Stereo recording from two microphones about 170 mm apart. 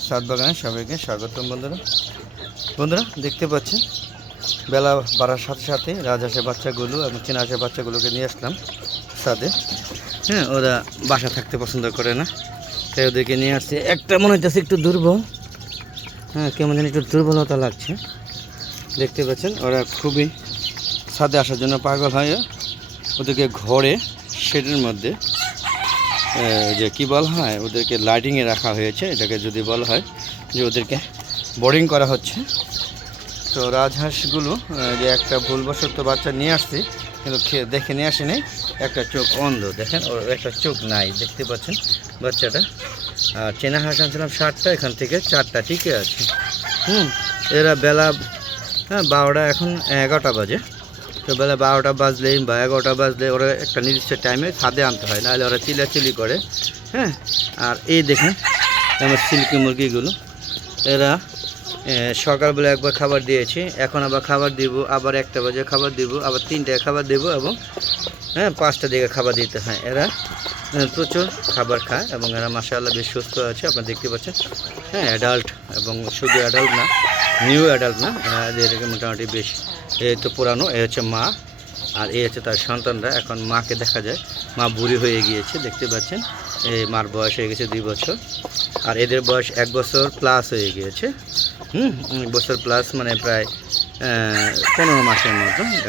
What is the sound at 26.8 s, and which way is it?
Speech, centre (ahead or behind).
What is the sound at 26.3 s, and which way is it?
Speech, 30° right (ahead or behind).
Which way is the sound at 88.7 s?
Centre (ahead or behind).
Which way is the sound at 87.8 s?
10° right (ahead or behind).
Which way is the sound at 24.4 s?
Centre (ahead or behind).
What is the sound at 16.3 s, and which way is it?
Speech, centre (ahead or behind).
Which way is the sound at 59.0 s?
Centre (ahead or behind).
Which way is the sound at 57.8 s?
15° left (ahead or behind).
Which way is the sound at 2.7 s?
Centre (ahead or behind).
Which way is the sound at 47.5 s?
5° left (ahead or behind).